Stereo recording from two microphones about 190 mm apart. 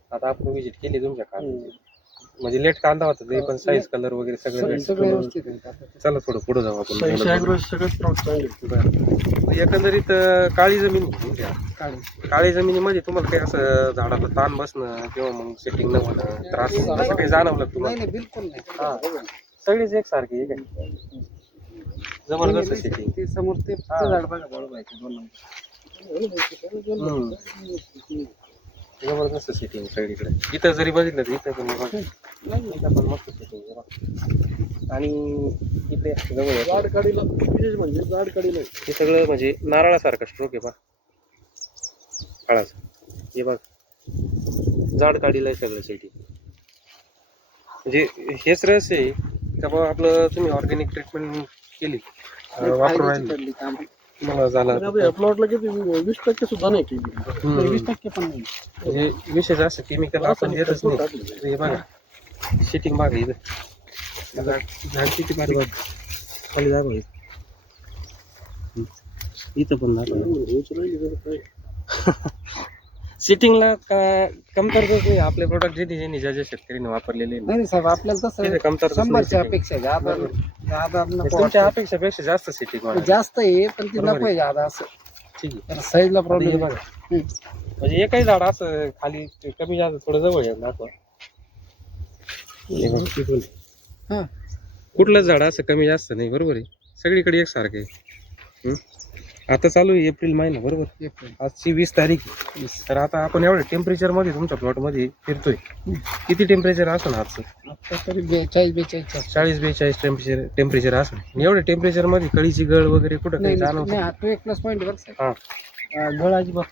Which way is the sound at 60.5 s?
15° right (ahead or behind).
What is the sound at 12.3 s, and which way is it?
Speech, 15° right (ahead or behind).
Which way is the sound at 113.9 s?
10° left (ahead or behind).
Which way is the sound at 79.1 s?
15° left (ahead or behind).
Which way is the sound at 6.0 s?
20° right (ahead or behind).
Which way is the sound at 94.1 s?
20° left (ahead or behind).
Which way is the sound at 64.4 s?
45° left (ahead or behind).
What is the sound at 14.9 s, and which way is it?
Speech, centre (ahead or behind).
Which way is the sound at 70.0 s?
45° left (ahead or behind).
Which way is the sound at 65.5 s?
35° left (ahead or behind).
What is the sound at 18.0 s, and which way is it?
Speech, 15° left (ahead or behind).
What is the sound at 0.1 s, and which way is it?
Speech, 20° right (ahead or behind).